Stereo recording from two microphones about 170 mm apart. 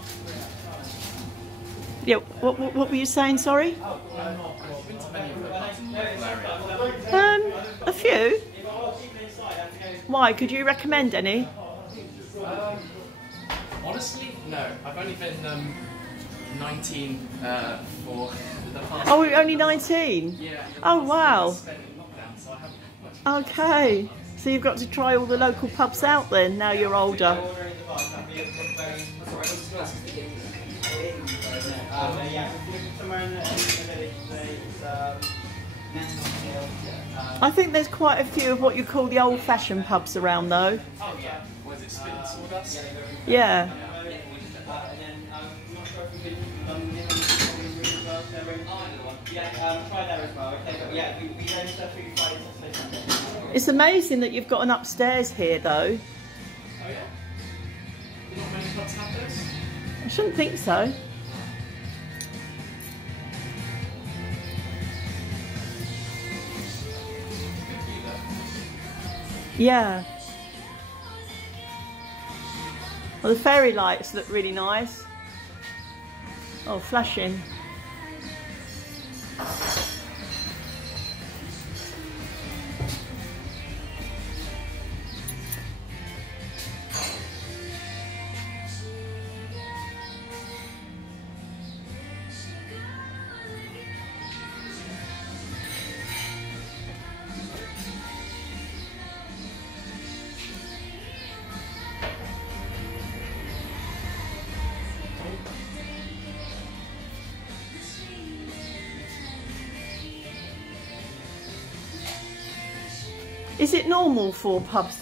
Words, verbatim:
Yeah, what, what, what were you saying, sorry? Um, a few. Why? Could you recommend any? Um, honestly, no. I've only been um, nineteen uh, for the past... Oh, we're only nineteen? Yeah. Oh, wow. Okay. So you've got to try all the local pubs out then, now you're older. I think there's quite a few of what you call the old-fashioned pubs around though. Oh yeah, was it Spit and Sawdust? Yeah. It's amazing that you've got an upstairs here though. Oh yeah? Not many pubs have this? I shouldn't think so. Yeah. Well, the fairy lights look really nice. Oh, flashing. Is it normal for pubs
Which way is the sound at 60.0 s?
15° right (ahead or behind).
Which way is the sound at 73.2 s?
15° right (ahead or behind).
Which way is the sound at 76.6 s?
15° right (ahead or behind).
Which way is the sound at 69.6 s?
10° right (ahead or behind).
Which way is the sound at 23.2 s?
20° right (ahead or behind).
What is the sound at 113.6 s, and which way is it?
A woman's voice, 15° right (ahead or behind).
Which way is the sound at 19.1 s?
15° right (ahead or behind).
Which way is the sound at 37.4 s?
20° right (ahead or behind).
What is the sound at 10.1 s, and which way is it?
Speech, 5° right (ahead or behind).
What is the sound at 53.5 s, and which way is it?
A woman's voice, 20° right (ahead or behind).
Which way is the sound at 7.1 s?
5° right (ahead or behind).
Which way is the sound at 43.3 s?
15° right (ahead or behind).